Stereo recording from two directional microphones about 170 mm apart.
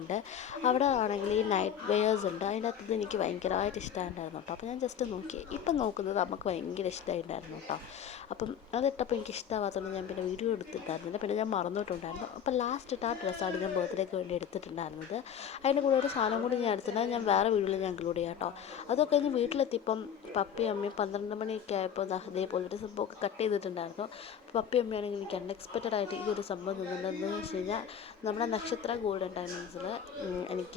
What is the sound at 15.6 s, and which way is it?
A woman's voice, 35° left (ahead or behind).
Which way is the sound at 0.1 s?
45° left (ahead or behind).